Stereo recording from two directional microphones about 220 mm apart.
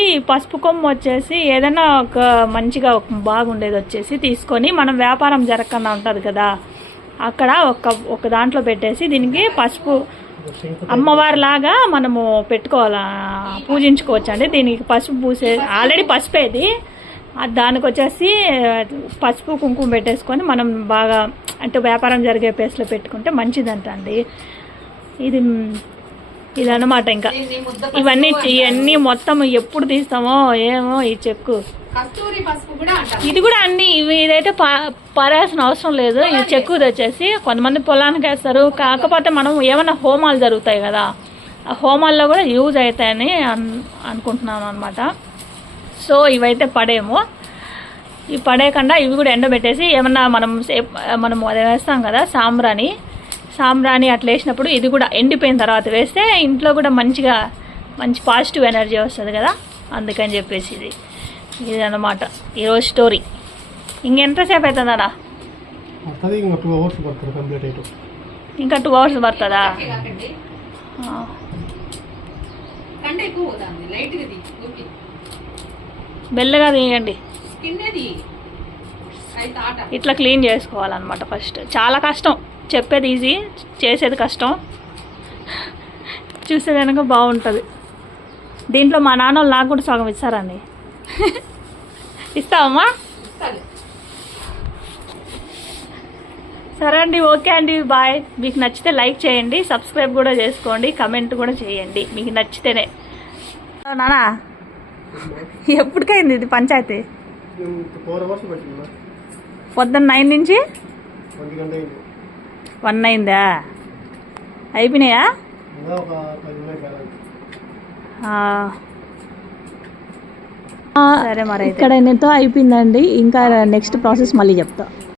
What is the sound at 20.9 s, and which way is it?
Speech, 5° right (ahead or behind).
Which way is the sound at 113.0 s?
10° left (ahead or behind).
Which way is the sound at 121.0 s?
20° left (ahead or behind).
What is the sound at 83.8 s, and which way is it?
A woman's voice, centre (ahead or behind).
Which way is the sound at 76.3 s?
Centre (ahead or behind).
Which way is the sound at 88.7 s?
10° left (ahead or behind).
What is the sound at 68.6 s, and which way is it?
A woman's voice, centre (ahead or behind).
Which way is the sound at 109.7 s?
10° left (ahead or behind).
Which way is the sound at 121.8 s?
20° left (ahead or behind).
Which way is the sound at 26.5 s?
Centre (ahead or behind).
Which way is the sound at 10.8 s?
Centre (ahead or behind).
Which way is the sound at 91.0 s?
Centre (ahead or behind).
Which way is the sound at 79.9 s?
Centre (ahead or behind).